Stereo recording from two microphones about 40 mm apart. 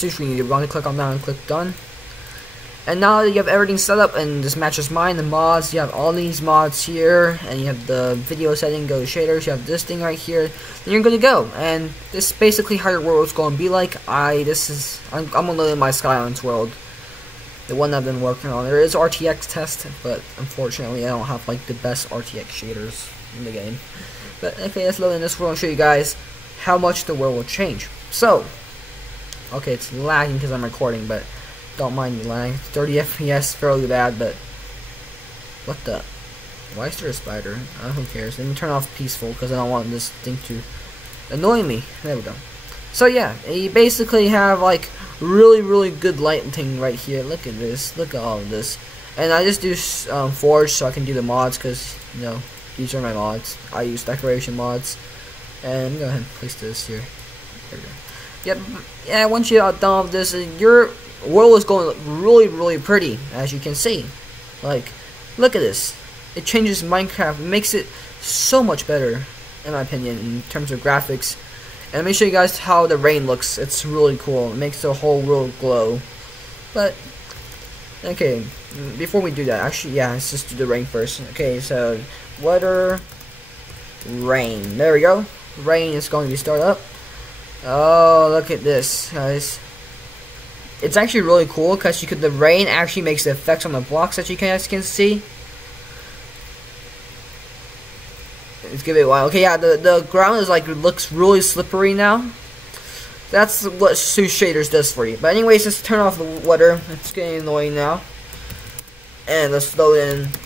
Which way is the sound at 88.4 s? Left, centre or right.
Centre.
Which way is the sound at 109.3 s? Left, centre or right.
Centre.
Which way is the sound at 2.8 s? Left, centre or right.
Centre.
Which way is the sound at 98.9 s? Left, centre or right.
Centre.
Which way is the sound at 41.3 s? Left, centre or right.
Centre.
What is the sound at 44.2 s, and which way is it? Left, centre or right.
Speech, centre.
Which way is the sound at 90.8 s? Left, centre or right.
Centre.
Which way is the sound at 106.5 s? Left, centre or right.
Centre.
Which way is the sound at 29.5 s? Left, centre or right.
Centre.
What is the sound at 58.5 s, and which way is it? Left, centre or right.
Speech, centre.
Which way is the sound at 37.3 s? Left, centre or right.
Centre.